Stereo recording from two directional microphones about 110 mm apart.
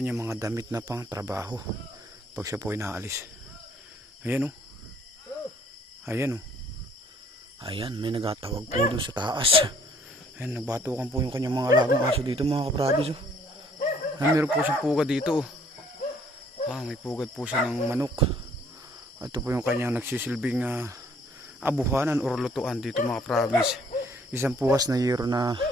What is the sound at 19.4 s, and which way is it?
Speech, 25° right (ahead or behind).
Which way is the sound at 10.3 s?
15° right (ahead or behind).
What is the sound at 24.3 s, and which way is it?
Speech, 20° right (ahead or behind).